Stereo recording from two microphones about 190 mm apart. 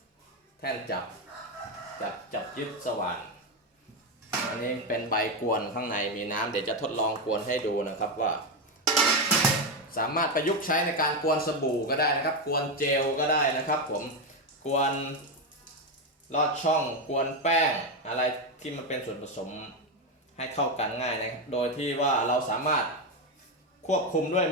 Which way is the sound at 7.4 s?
45° left (ahead or behind).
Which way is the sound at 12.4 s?
50° left (ahead or behind).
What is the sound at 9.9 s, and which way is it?
Speech, 50° left (ahead or behind).